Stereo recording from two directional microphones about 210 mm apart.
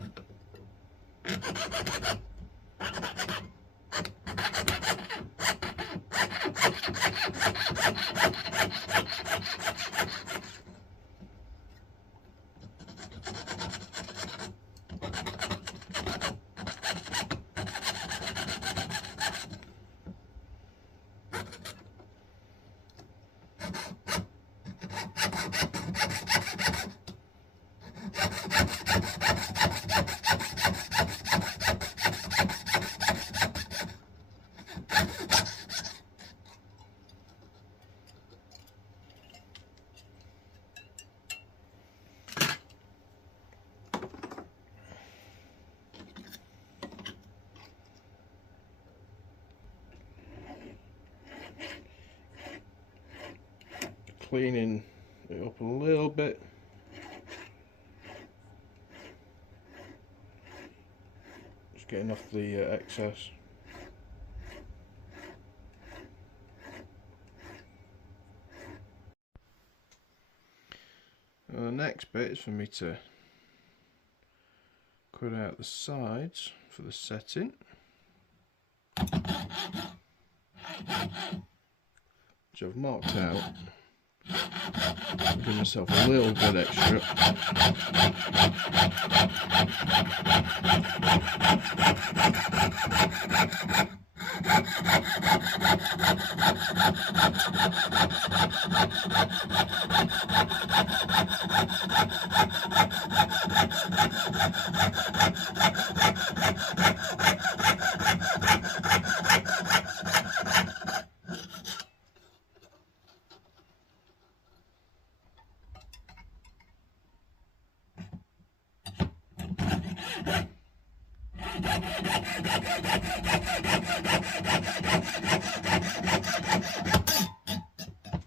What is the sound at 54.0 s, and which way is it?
Speech, 35° left (ahead or behind).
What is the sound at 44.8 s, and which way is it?
Snort, 35° left (ahead or behind).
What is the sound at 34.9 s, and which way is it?
Sawing, 5° left (ahead or behind).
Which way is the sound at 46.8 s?
15° right (ahead or behind).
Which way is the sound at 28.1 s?
Centre (ahead or behind).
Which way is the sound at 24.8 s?
Centre (ahead or behind).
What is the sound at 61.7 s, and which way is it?
Speech, 35° left (ahead or behind).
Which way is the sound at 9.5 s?
5° left (ahead or behind).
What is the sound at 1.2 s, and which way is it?
Rub, 5° left (ahead or behind).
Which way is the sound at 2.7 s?
5° left (ahead or behind).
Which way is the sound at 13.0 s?
10° left (ahead or behind).